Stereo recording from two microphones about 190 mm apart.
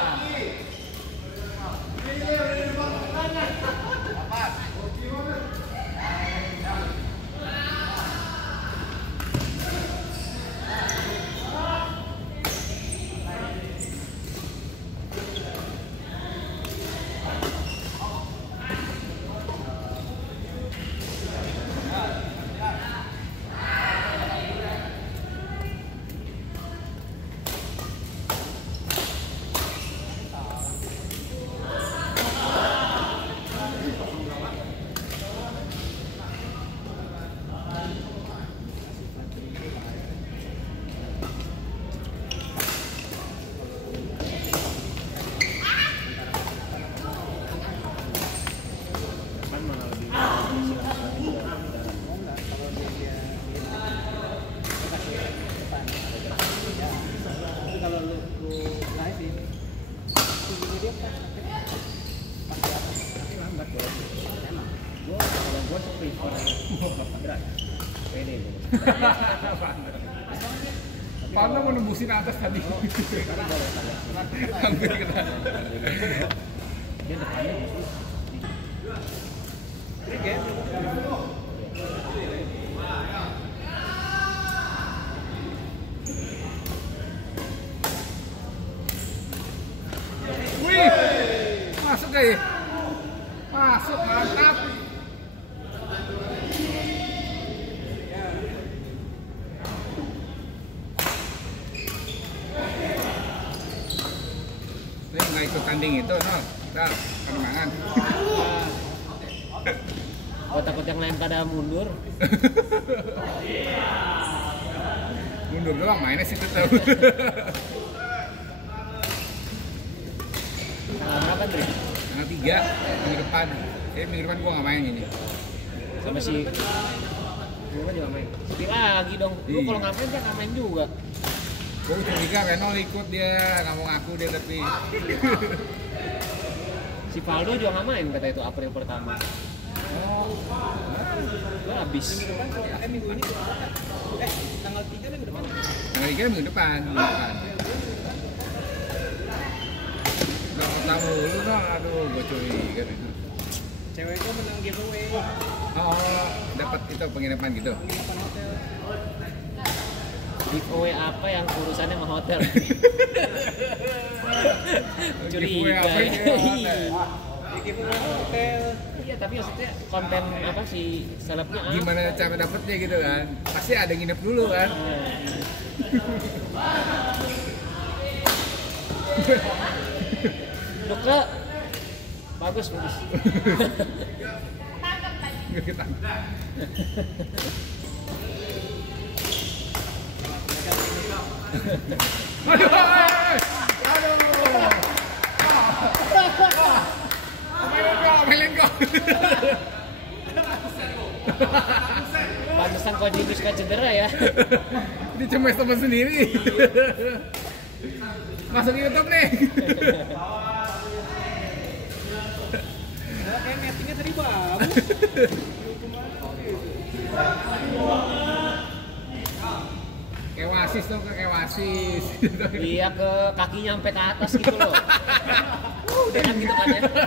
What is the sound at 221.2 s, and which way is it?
Speech, 60° right (ahead or behind).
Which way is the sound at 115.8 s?
60° right (ahead or behind).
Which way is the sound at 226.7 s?
55° right (ahead or behind).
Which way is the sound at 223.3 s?
40° left (ahead or behind).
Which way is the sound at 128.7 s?
40° left (ahead or behind).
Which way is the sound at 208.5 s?
60° right (ahead or behind).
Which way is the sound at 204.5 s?
60° right (ahead or behind).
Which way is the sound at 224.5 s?
60° right (ahead or behind).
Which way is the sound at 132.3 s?
55° right (ahead or behind).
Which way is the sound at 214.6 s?
60° right (ahead or behind).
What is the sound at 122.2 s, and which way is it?
Speech, 60° right (ahead or behind).